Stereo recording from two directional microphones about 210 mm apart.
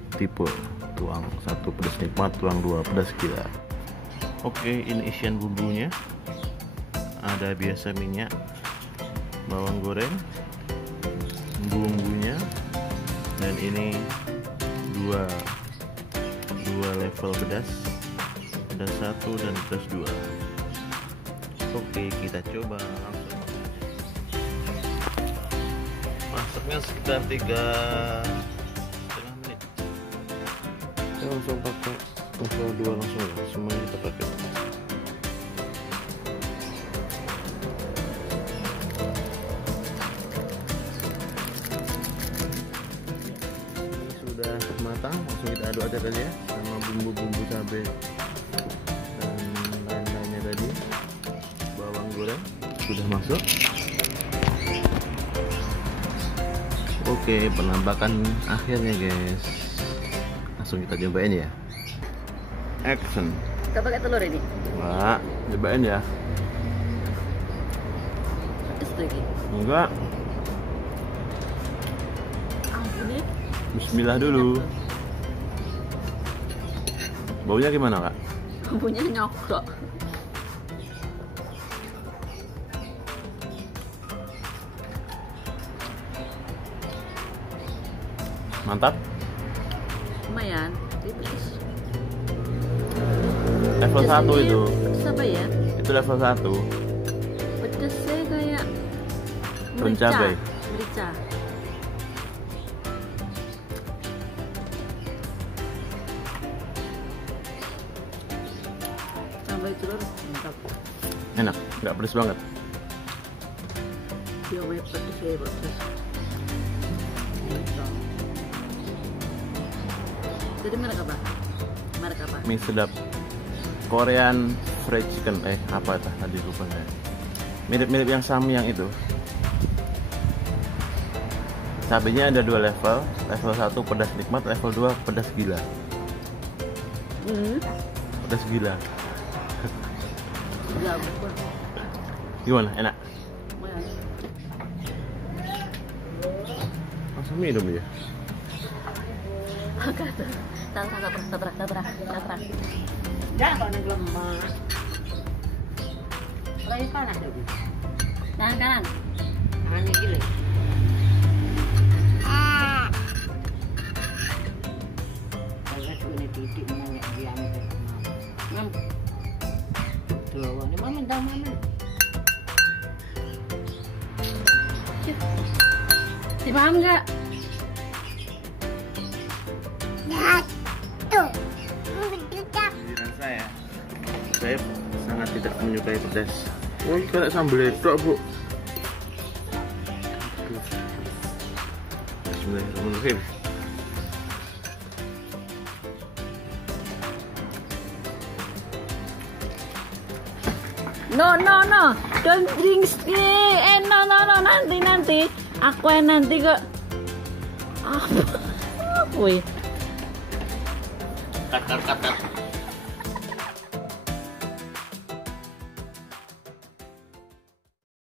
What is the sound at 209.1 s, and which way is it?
Speech, 25° right (ahead or behind).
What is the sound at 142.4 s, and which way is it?
Speech, 15° right (ahead or behind).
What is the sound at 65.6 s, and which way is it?
Speech, 15° right (ahead or behind).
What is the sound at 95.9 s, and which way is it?
Speech, 15° right (ahead or behind).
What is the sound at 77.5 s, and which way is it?
Speech, 15° right (ahead or behind).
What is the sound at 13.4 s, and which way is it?
Speech, centre (ahead or behind).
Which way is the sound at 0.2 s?
10° left (ahead or behind).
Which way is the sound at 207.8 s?
20° right (ahead or behind).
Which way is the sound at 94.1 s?
15° right (ahead or behind).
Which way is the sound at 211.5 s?
Centre (ahead or behind).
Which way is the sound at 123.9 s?
15° right (ahead or behind).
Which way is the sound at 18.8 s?
Centre (ahead or behind).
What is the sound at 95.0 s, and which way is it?
Music, centre (ahead or behind).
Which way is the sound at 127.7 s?
15° right (ahead or behind).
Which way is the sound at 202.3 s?
25° right (ahead or behind).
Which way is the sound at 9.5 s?
Centre (ahead or behind).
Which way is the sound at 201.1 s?
5° right (ahead or behind).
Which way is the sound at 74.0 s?
15° right (ahead or behind).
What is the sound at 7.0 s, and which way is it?
Speech, centre (ahead or behind).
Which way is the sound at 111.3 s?
15° right (ahead or behind).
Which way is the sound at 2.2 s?
10° left (ahead or behind).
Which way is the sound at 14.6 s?
Centre (ahead or behind).